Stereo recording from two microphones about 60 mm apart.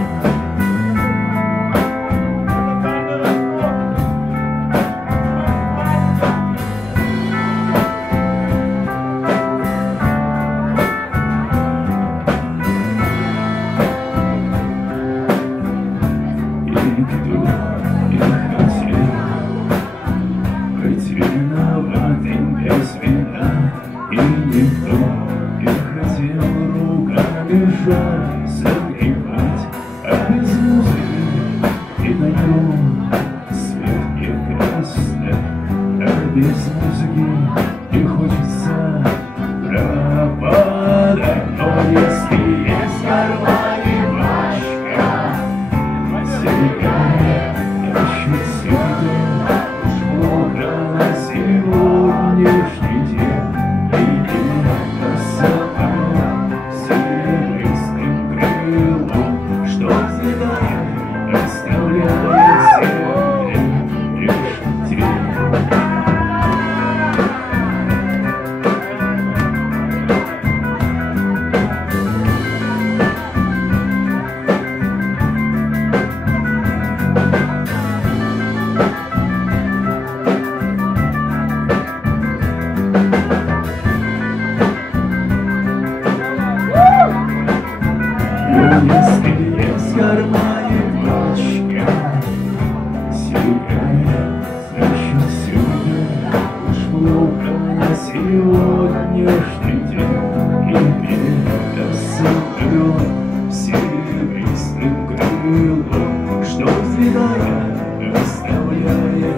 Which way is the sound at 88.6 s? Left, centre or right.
Centre.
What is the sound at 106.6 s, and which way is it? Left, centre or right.
Music, centre.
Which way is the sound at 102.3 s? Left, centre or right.
Centre.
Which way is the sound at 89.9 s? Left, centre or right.
Centre.